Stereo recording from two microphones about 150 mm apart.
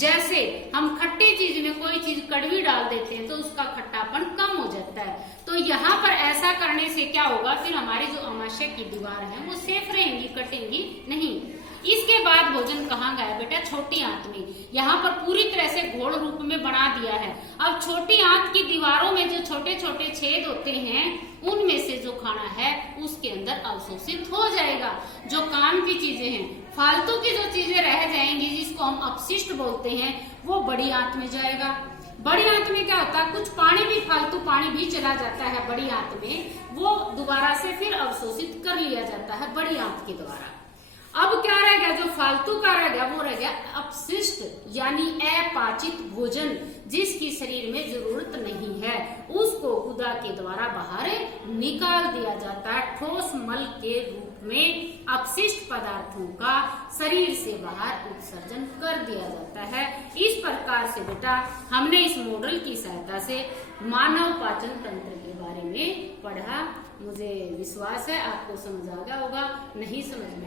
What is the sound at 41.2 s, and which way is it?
A woman's voice, 15° left (ahead or behind).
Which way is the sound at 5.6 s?
20° left (ahead or behind).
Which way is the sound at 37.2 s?
15° left (ahead or behind).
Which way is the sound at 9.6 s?
25° left (ahead or behind).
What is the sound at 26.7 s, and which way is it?
A woman's voice, 25° left (ahead or behind).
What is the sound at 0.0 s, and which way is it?
A woman's voice, 25° left (ahead or behind).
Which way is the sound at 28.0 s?
Centre (ahead or behind).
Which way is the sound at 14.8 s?
20° left (ahead or behind).